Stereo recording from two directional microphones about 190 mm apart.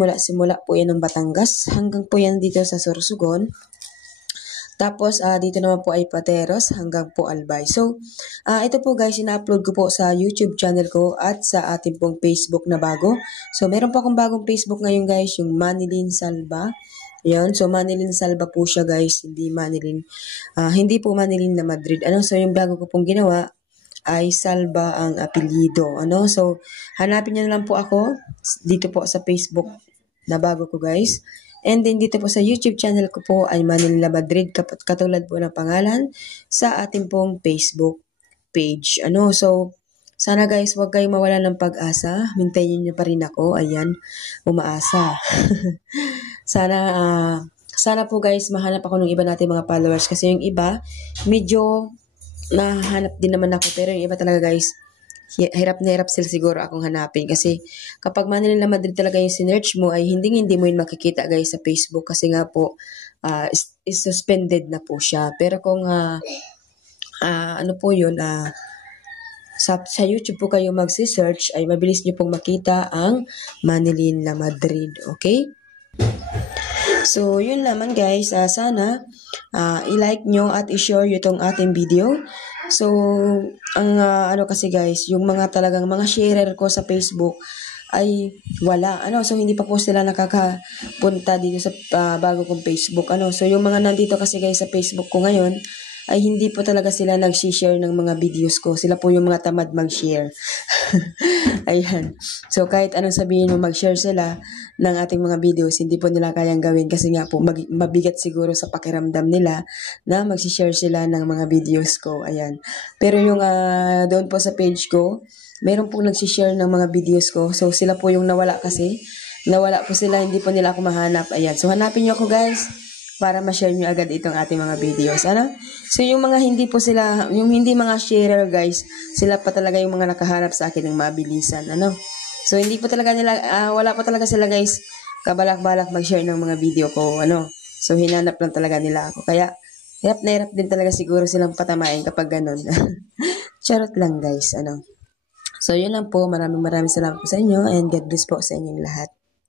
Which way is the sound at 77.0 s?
40° left (ahead or behind).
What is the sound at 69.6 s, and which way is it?
Speech, 35° left (ahead or behind).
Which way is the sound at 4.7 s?
35° left (ahead or behind).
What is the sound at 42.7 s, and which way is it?
Speech, 35° left (ahead or behind).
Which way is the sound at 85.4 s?
35° left (ahead or behind).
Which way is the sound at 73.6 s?
45° left (ahead or behind).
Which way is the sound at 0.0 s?
30° left (ahead or behind).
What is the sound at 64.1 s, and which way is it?
Speech, 35° left (ahead or behind).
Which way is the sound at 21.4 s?
40° left (ahead or behind).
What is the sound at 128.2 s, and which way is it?
Speech, 35° left (ahead or behind).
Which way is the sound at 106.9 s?
30° left (ahead or behind).